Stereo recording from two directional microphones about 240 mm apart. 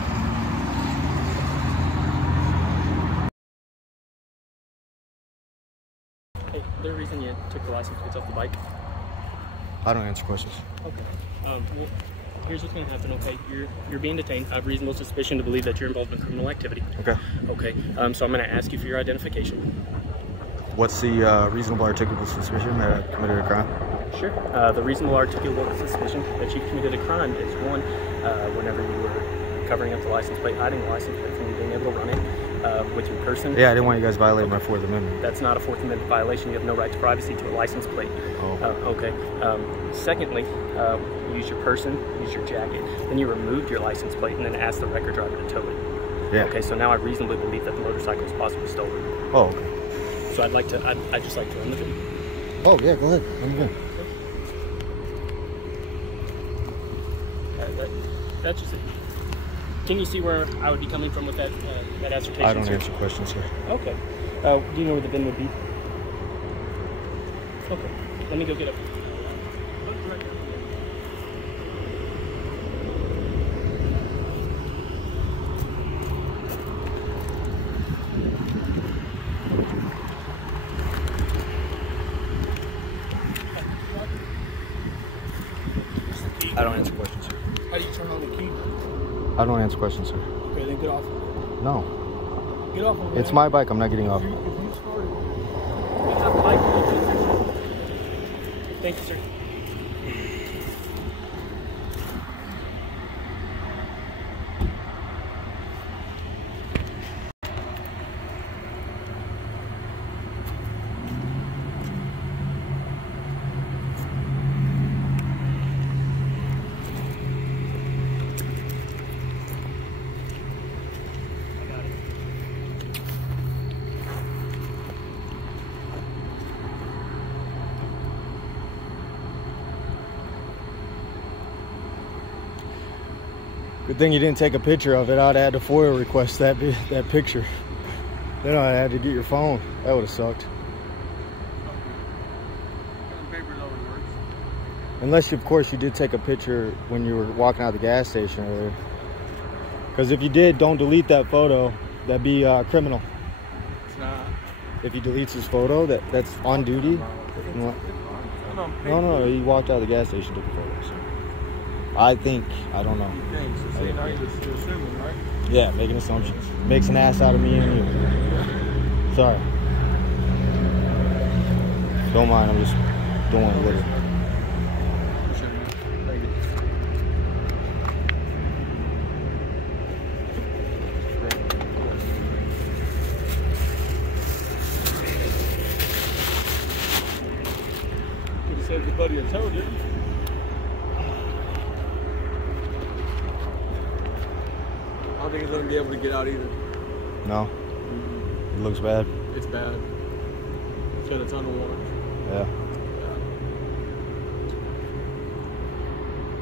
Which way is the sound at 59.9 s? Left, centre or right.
Right.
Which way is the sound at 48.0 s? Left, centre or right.
Right.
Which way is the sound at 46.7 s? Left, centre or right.
Right.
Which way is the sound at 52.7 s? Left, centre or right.
Right.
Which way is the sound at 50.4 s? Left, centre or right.
Right.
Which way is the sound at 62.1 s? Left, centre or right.
Right.